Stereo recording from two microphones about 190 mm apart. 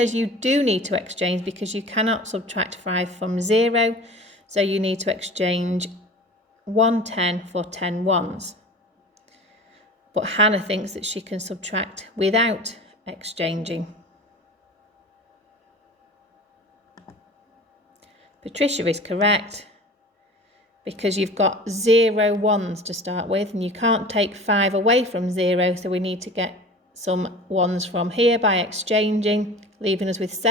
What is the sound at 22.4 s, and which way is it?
Speech, 35° right (ahead or behind).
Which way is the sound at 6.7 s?
35° right (ahead or behind).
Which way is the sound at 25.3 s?
80° right.